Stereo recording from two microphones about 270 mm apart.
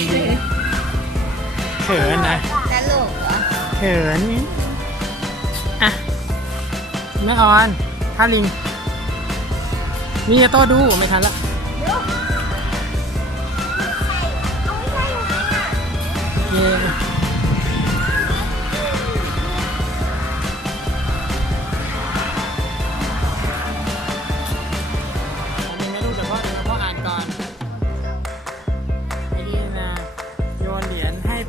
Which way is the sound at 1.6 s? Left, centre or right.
Centre.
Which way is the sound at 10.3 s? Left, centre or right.
Centre.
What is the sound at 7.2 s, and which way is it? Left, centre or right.
Speech, centre.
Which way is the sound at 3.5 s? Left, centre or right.
Centre.